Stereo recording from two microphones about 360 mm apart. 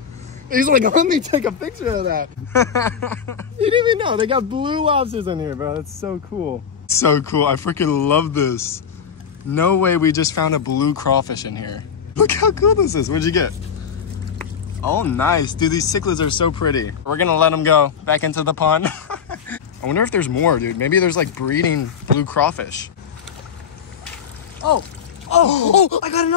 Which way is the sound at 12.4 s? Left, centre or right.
Left.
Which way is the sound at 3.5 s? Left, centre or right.
Centre.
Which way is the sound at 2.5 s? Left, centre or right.
Centre.